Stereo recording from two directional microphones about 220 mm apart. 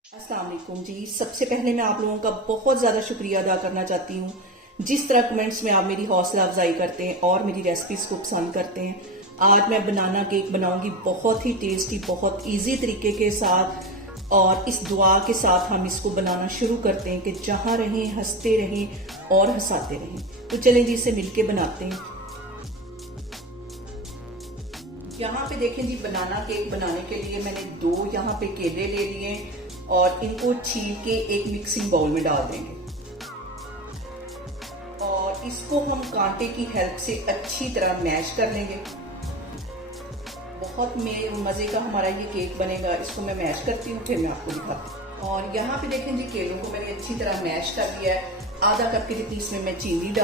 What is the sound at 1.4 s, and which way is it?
A woman's voice, 40° right (ahead or behind).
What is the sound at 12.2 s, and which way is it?
A woman's voice, 40° right (ahead or behind).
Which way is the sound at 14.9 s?
40° right (ahead or behind).